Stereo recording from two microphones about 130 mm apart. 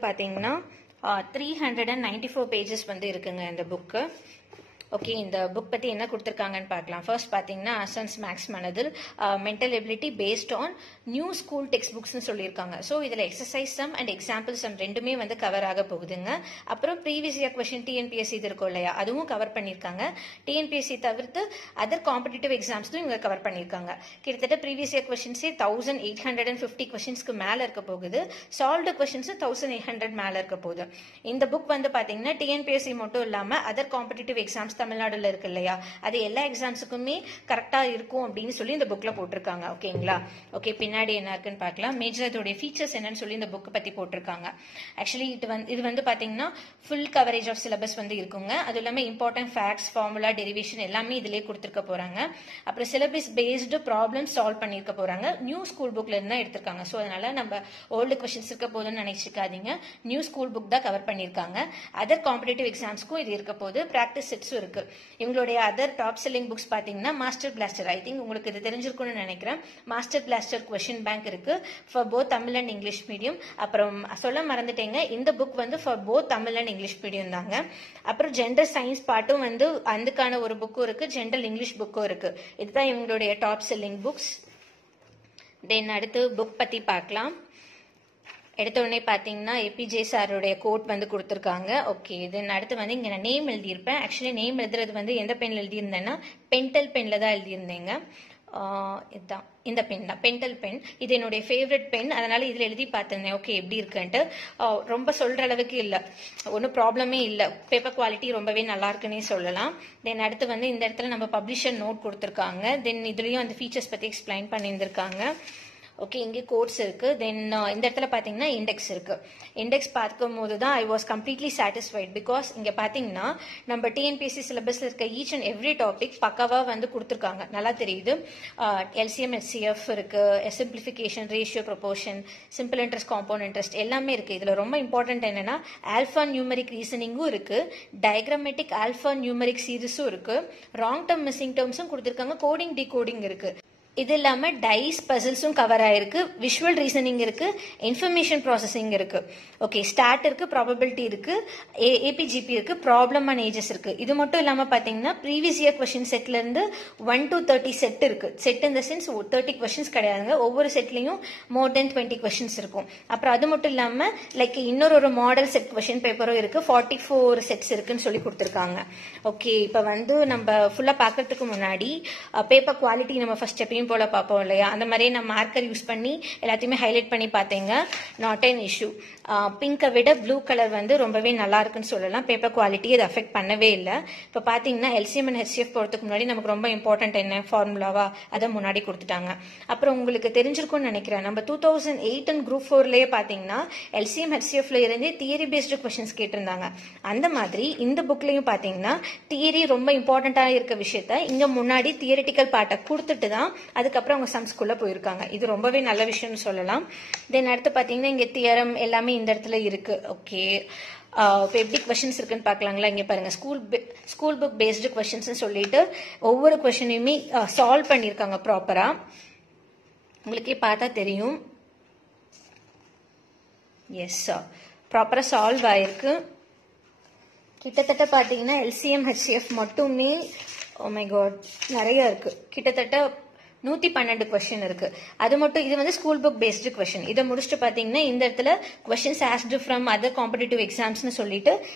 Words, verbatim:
பாத்தீங்கன்னா three hundred and ninety four pages வந்து இருக்குங்க இந்த புக்கு. ஓகே, இந்த புக் பத்தி என்ன கொடுத்துருக்காங்கன்னு பார்க்கலாம். ஃபர்ஸ்ட் பாத்தீங்கன்னா அசன்ஸ் மேக்ஸ் மனதில் mental ability based on new school text புக்ஸ்னு சொல்லியிருக்காங்க. ஸோ இதுல exercise some and example some ரெண்டுமே வந்து கவர் ஆக போகுதுங்க. அப்புறம் ப்ரீவியஸ் இயர் கொஸ்டின் டிஎன்பிஎஸ்சி இது இருக்கும் இல்லையா, அதுவும் கவர் பண்ணியிருக்காங்க. டிஎன்பிஎஸ்சி தவிர்த்து அதர் காம்படிட்டிவ் எக்ஸாம்ஸும் இவங்க கவர் பண்ணியிருக்காங்க. கிட்டத்தட்ட previous year கொஸ்டின்ஸே thousand eight hundred and fifty கொஸ்டின்ஸ்க்கு மேல இருக்க போகுது. Solved questions thousand eight hundred மேல இருக்க போகுது. இந்த புக் வந்து பாத்தீங்கன்னா டிஎன்பிஎஸ்சி மட்டும் இல்லாம அதர் காம்படிட்டிவ் எக்ஸாம்ஸ் தமிழ்நாடுல இருக்கு இல்லையா, அது எல்லா எக்ஸாம்ஸுக்குமே கரெக்டா இருக்கும் அப்படின்னு சொல்லி இந்த புக்ல போட்டிருக்காங்க. ஓகேங்களா? ஓகே, பின்னாடி என்ன இருக்குன்னு பார்க்கலாம். மேஜர் இதோட ஃபீச்சர்ஸ் என்னன்னு சொல்லி இந்த புக் பத்தி போட்டிருக்காங்க. ஆக்சுவலி இது வந்து இது வந்து பாத்தீங்கன்னா ஃபுல் கவரேஜ் ஆஃப் சிலபஸ் வந்து இருக்குங்க. அது இல்லாம இம்பார்ட்டன்ட் ஃபேக்ட்ஸ், ஃபார்முலா, டெரிவேஷன் எல்லாமே இதுலயே கொடுத்திருக்க போறாங்க. அப்புறம் சிலபஸ் பேஸ்டு ப்ராப்ளம் சால்வ் பண்ணிருக்க போறாங்க. நியூ ஸ்கூல் புக்ல இருந்தா எடுத்திருக்காங்க. ஸோ அதனால நம்ம ஓல்டு கொஸ்டின்ஸ் இருக்க போதுன்னு நினைச்சிக்காதீங்க. நியூ ஸ்கூல் புக் தான் கவர் பண்ணிருக்காங்க. அதர் காம்படிட்டிவ் எக்ஸாம்ஸ்க்கும் இது இருக்க போது. பிராக்டிஸ் செட்ஸும் இருக்கு. இவங்களுடைய அதர் டாப் செல்லிங் புக்ஸ் பாத்தீங்கன்னா மாஸ்டர் பிளாஸ்டர். ஐ திங்க் உங்களுக்கு இது தெரிஞ்சிருக்கும்னு நினைக்கிறேன். மாஸ்டர் பிளாஸ்டர் கொஸ்டின் பேங்க் இருக்கு for both Tamil and English medium. அப்புறம் சொல்ல மறந்துட்டேங்க, இந்த புக் வந்து for both Tamil and English medium தாங்க. அப்புறம் ஜெண்டர் சயின்ஸ் பாட்டும் வந்து அதுக்கான ஒரு புக்கும் இருக்கு. ஜெண்டர் இங்கிலீஷ் புக்கும் இருக்கு. இதுதான் இவங்களுடைய டாப் செல்லிங் புக்ஸ். தென் அடுத்து புக் பத்தி பார்க்கலாம். எடுத்த உடனே பாத்தீங்கன்னா ஏபிஜே சாருடைய கோட் வந்து கொடுத்திருக்காங்க. ஓகே, தென் அடுத்து வந்து இங்க நான் நேம் எழுதியிருப்பேன். ஆக்சுவலி நேம் எழுதுறது வந்து எந்த பென்ல எழுதியிருந்தேன்னா பென்டல் பென்ல தான் எழுதியிருந்தேங்க. இதுதான் இந்த பென் தான், பென்டல் பென். இது என்னுடைய ஃபேவரட் பென், அதனால இதுல எழுதி பார்த்திருந்தேன். ஓகே, எப்படி இருக்குன்ட்டு. ரொம்ப சொல்ற அளவுக்கு இல்ல, ஒன்னும் ப்ராப்ளமே இல்ல. பேப்பர் குவாலிட்டி ரொம்பவே நல்லா இருக்குன்னே சொல்லலாம். தென் அடுத்து வந்து இந்த இடத்துல நம்ம பப்ளிஷர் நோட் கொடுத்திருக்காங்க. தென் இதுலயும் அந்த ஃபீச்சர்ஸ் பத்தி எக்ஸ்பிளைன் பண்ணியிருந்திருக்காங்க. ஓகே, இங்கே கோட்ஸ் இருக்கு. தென் இந்த இடத்துல பாத்தீங்கன்னா இண்டெக்ஸ் இருக்கு. இண்டெக்ஸ் பார்க்கும் போது தான் I was completely satisfied. Because இங்க பாத்தீங்கன்னா நம்ம டிஎன்பிஎஸ்சி சிலபஸ்ல இருக்க ஈச் அண்ட் எவ்ரி டாபிக் பக்காவா வந்து கொடுத்துருக்காங்க. நல்லா தெரியுது. எல்சிஎம், எச்சிஎஃப் இருக்கு, simplification, ratio, proportion, simple interest, compound interest எல்லாமே இருக்கு. இதுல ரொம்ப இம்பார்ட்டன்ட் என்னன்னா ஆல்பா நியூமரிக் ரீசனிங்கும் இருக்கு, டயக்ராமேட்டிக் ஆல்பா நியூமரிக் சீரிஸும் இருக்கு, ராங் டேர்ம் மிஸ்ஸிங் டேர்ம்ஸும் கொடுத்திருக்காங்க, கோடிங் டிகோடிங் இருக்கு. இது இல்லாம டைஸ் பசில்ஸும் கவர் ஆயிருக்கு, விஷுவல் ரீசனிங் இருக்கு, இன்ஃபர்மேஷன் ப்ராசஸிங் இருக்கு. ஓகே, ஸ்டாட் இருக்கு, ப்ராபபிலிட்டி இருக்கு, ஏபிஜிபி இருக்கு, ப்ராப்ளம் அண்ட் ஏஜஸ் இருக்கு. இது மட்டும் இல்லாம பாத்தீங்கன்னா ப்ரீவியஸ் இயர் கொஸ்டின் செட்ல இருந்து ஒன் டு தேர்ட்டி செட் இருக்கு. செட் இந்த சென்ஸ் தேர்ட்டி கொஸ்டின்ஸ் கிடையாதுங்க. ஒவ்வொரு செட்லயும் மோர் தென் டுவெண்ட்டி கொஸ்டின்ஸ் இருக்கும். அப்புறம் அது மட்டும் இல்லாம லைக் இன்னொரு ஒரு மாடல் செட் கொஸ்டின் பேப்பரும் இருக்கு. ஃபார்ட்டி ஃபோர் செட்ஸ் இருக்குன்னு சொல்லி கொடுத்திருக்காங்க. ஓகே, இப்ப வந்து நம்ம ஃபுல்லா பாக்கிறதுக்கு முன்னாடி பேப்பர் குவாலிட்டி நம்ம ஃபர்ஸ்ட் எப்பயும் போல பார்ப்போம் இல்லையா, அந்த மாதிரியே நான் மார்க்கர் யூஸ் பண்ணி எல்லாத்தையுமே ஹைலைட் பண்ணி பார்த்தேங்க. Not an issue. பிங்கை விட ப்ளூ கலர் வந்து ரொம்பவே நல்லா இருக்குன்னு சொல்லலாம். பேப்பர் குவாலிட்டி அது அஃபெக்ட் பண்ணவே இல்லை. இப்போ பார்த்தீங்கன்னா எல்சிஎம் அண்ட் ஹெச்சிஎஃப் போறதுக்கு முன்னாடி நமக்கு ரொம்ப இம்பார்ட்டன்ட் என்ன ஃபார்முலாவா அதை முன்னாடி கொடுத்துட்டாங்க. அப்புறம் உங்களுக்கு தெரிஞ்சிருக்கும்னு நினைக்கிறேன், நம்ம two thousand eight and group ஃபோர்லயே பார்த்தீங்கன்னா எல்சிஎம் ஹெச்சிஎஃப்ல இருந்தே தியரி பேஸ்டு கொஸ்டின்ஸ் கேட்டிருந்தாங்க. அந்த மாதிரி இந்த புக்லயும் பார்த்தீங்கன்னா தியரி ரொம்ப இம்பார்ட்டன்டா இருக்க விஷயத்த இங்க முன்னாடி தியரிட்டிக்கல் பார்ட்டை கொடுத்துட்டு தான் அதுக்கப்புறம் அவங்க சம்ஸ்குள்ள போயிருக்காங்க. இது ரொம்பவே நல்ல விஷயம்னு சொல்லலாம். தென் அடுத்து பாத்தீங்கன்னா இங்க தியரம் எல்லாமே இந்த இடத்துல இருக்கு. ஓகே, இப்போ எப்படி கொஸ்டின்ஸ் இருக்குன்னு பாக்கலாங்களா. இங்க பாருங்க, school school book based questions சொல்லிட்டு ஒவ்வொரு கொஸ்டினையுமே சால்வ் பண்ணிருக்காங்க ப்ராப்பரா. உங்களுக்கே பார்த்தா தெரியும். எஸ், ப்ராப்பரா சால்வ் ஆயிருக்கு. கிட்டத்தட்ட பாத்தீங்கன்னா எல்சிஎம் ஹெச்சிஎஃப் மட்டுமே ஓ மை காட் நிறைய இருக்கு. கிட்டத்தட்ட நூத்தி பன்னெண்டு கொஸ்டின் இருக்கு. அது மட்டும் இது வந்து ஸ்கூல் புக் பேஸ்டு கொஸ்டின். இதை முடிச்சுட்டு பாத்தீங்கன்னா இந்த இடத்துல questions asked from other competitive எக்ஸாம்ஸ்னு சொல்லிட்டு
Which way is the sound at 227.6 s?
25° right (ahead or behind).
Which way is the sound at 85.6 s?
5° right (ahead or behind).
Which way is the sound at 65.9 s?
Centre (ahead or behind).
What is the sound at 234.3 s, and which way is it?
Speech, 20° right (ahead or behind).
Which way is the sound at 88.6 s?
5° right (ahead or behind).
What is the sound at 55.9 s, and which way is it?
A woman's voice, centre (ahead or behind).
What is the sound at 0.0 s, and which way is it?
A woman's voice, 15° right (ahead or behind).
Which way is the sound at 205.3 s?
15° right (ahead or behind).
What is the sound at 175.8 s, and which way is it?
A woman's voice, centre (ahead or behind).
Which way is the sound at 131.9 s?
Centre (ahead or behind).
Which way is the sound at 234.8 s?
Centre (ahead or behind).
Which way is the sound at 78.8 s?
15° right (ahead or behind).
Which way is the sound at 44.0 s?
Centre (ahead or behind).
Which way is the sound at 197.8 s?
Centre (ahead or behind).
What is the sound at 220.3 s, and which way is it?
A woman's voice, centre (ahead or behind).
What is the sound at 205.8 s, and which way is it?
Speech, centre (ahead or behind).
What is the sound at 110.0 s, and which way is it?
A woman's voice, centre (ahead or behind).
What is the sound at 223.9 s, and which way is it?
A woman's voice, centre (ahead or behind).